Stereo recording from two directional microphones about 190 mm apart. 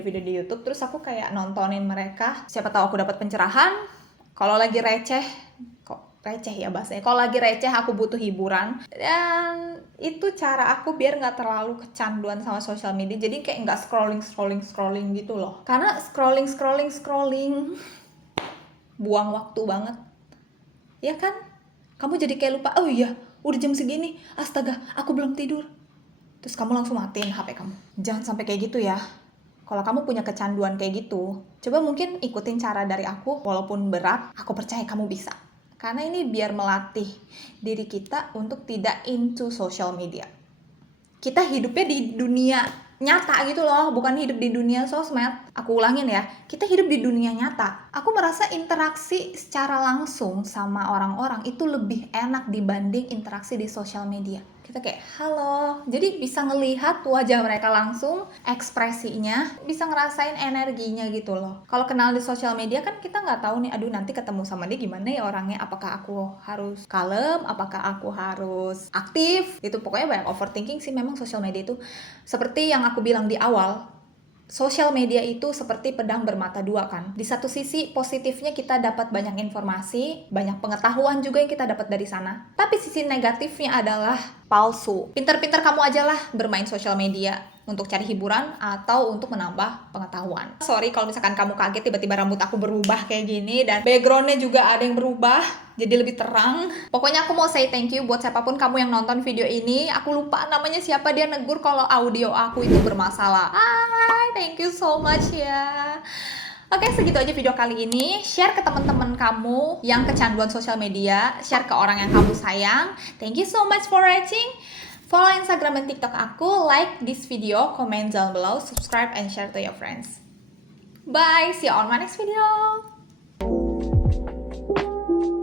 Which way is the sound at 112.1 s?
Centre (ahead or behind).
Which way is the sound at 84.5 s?
5° right (ahead or behind).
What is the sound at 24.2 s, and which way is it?
A woman's voice, 25° right (ahead or behind).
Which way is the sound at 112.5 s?
20° right (ahead or behind).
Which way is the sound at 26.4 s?
25° right (ahead or behind).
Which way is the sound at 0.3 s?
25° right (ahead or behind).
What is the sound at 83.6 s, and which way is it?
Speech, 20° right (ahead or behind).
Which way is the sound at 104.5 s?
20° right (ahead or behind).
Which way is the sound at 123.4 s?
Centre (ahead or behind).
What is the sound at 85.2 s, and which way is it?
Speech, 25° right (ahead or behind).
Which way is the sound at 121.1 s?
25° right (ahead or behind).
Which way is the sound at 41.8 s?
25° right (ahead or behind).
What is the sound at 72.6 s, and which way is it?
A woman's voice, 20° right (ahead or behind).